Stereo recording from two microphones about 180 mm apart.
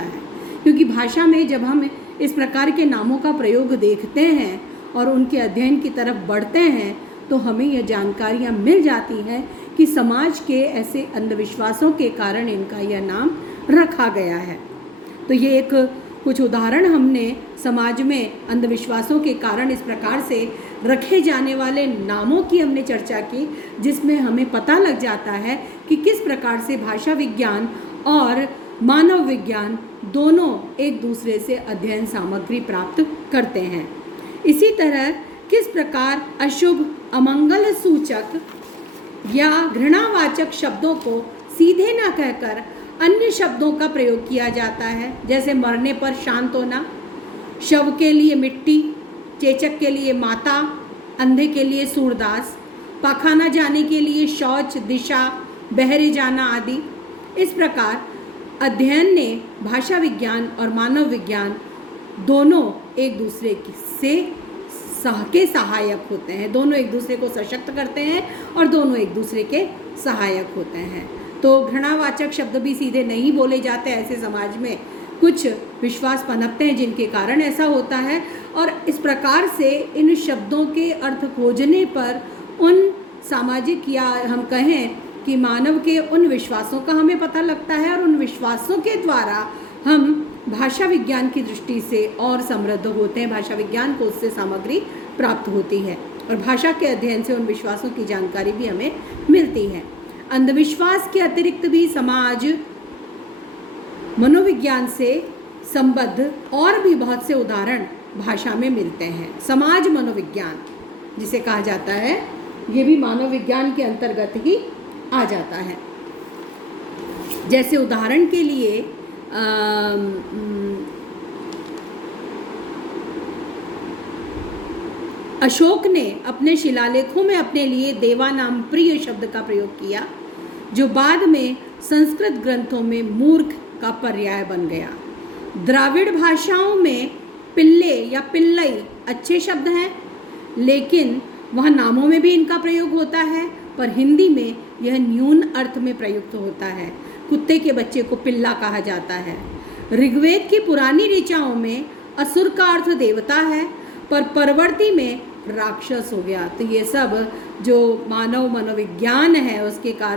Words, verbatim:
है, क्योंकि भाषा में जब हम इस प्रकार के नामों का प्रयोग देखते हैं और उनके अध्ययन की तरफ बढ़ते हैं तो हमें यह जानकारियाँ मिल जाती हैं कि समाज के ऐसे अंधविश्वासों के कारण इनका यह नाम रखा गया है। तो ये एक कुछ उदाहरण हमने समाज में अंधविश्वासों के कारण इस प्रकार से रखे जाने वाले नामों की हमने चर्चा की, जिसमें हमें पता लग जाता है कि किस प्रकार से भाषा विज्ञान और मानव विज्ञान दोनों एक दूसरे से अध्ययन सामग्री प्राप्त करते हैं। इसी तरह किस प्रकार अशुभ, अमंगल सूचक या घृणावाचक शब्दों को सीधे ना कहकर अन्य शब्दों का प्रयोग किया जाता है, जैसे मरने पर शांत होना, शव के लिए मिट्टी, चेचक के लिए माता, अंधे के लिए सूरदास, पाखाना जाने के लिए शौच, दिशा, बहरे जाना आदि। इस प्रकार अध्ययन ने भाषा विज्ञान और मानव विज्ञान दोनों एक दूसरे से सह के सहायक होते हैं, दोनों एक दूसरे को सशक्त करते हैं और दोनों एक दूसरे के सहायक होते हैं। तो घृणावाचक शब्द भी सीधे नहीं बोले जाते, ऐसे समाज में कुछ विश्वास पनपते हैं जिनके कारण ऐसा होता है, और इस प्रकार से इन शब्दों के अर्थ खोजने पर उन सामाजिक या हम कहें कि मानव के उन विश्वासों का हमें पता लगता है और उन विश्वासों के द्वारा हम भाषा विज्ञान की दृष्टि से और समृद्ध होते हैं, भाषा विज्ञान को उससे सामग्री प्राप्त होती है और भाषा के अध्ययन से उन विश्वासों की जानकारी भी हमें मिलती है। अंधविश्वास के अतिरिक्त भी समाज मनोविज्ञान से संबद्ध और भी बहुत से उदाहरण भाषा में मिलते हैं। समाज मनोविज्ञान जिसे कहा जाता है, ये भी मानव विज्ञान के अंतर्गत ही आ जाता है। जैसे उदाहरण के लिए आ, अशोक ने अपने शिलालेखों में अपने लिए देवा नाम प्रिय शब्द का प्रयोग किया, जो बाद में संस्कृत ग्रंथों में मूर्ख का पर्याय बन गया। द्राविड़ भाषाओं में पिल्ले या पिल्लई अच्छे शब्द हैं, लेकिन वह नामों में भी इनका प्रयोग होता है, पर हिंदी में यह न्यून अर्थ में प्रयुक्त होता है। कुत्ते के बच्चे को पिल्ला कहा जाता है। ऋग्वेद की पुरानी ऋचाओं में असुर का अर्थ देवता है, पर परवर्ती में राक्षस हो गया। तो ये सब जो मानव मनोविज्ञान है उसके कारण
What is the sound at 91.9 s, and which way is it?
A woman's voice, 60° right (ahead or behind).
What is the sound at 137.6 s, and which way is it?
A woman's voice, 60° right (ahead or behind).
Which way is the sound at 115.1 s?
65° right (ahead or behind).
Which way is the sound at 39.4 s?
65° right (ahead or behind).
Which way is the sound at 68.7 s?
55° right (ahead or behind).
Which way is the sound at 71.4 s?
60° right (ahead or behind).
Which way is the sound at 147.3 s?
60° right (ahead or behind).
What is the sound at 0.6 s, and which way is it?
A woman's voice, 55° right (ahead or behind).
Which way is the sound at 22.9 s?
60° right (ahead or behind).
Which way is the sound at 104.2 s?
65° right (ahead or behind).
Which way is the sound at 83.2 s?
55° right (ahead or behind).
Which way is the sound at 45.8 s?
60° right (ahead or behind).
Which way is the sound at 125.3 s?
60° right (ahead or behind).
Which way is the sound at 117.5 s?
60° right (ahead or behind).